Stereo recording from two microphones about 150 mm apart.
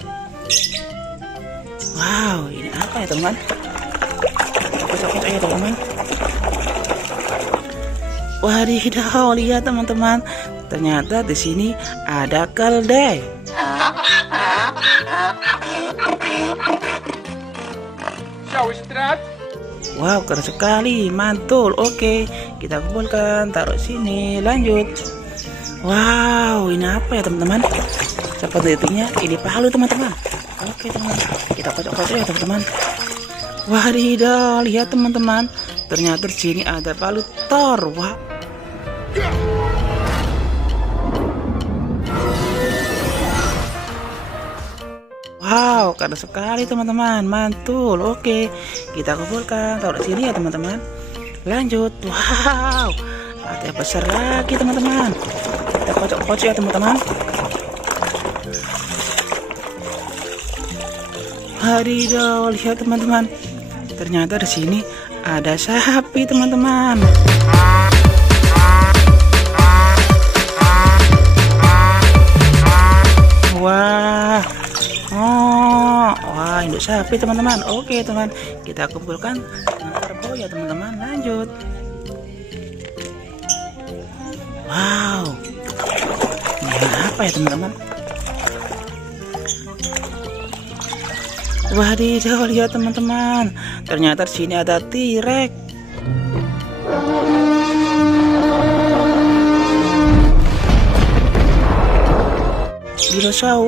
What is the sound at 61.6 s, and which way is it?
Speech, 10° right (ahead or behind).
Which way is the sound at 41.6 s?
Centre (ahead or behind).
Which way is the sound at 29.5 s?
5° right (ahead or behind).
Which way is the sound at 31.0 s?
35° left (ahead or behind).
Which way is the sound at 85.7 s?
30° left (ahead or behind).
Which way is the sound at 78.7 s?
Centre (ahead or behind).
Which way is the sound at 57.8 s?
30° left (ahead or behind).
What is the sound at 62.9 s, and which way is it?
Speech, 10° right (ahead or behind).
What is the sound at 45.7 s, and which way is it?
Speech, 15° right (ahead or behind).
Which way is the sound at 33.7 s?
Centre (ahead or behind).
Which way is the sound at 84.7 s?
5° right (ahead or behind).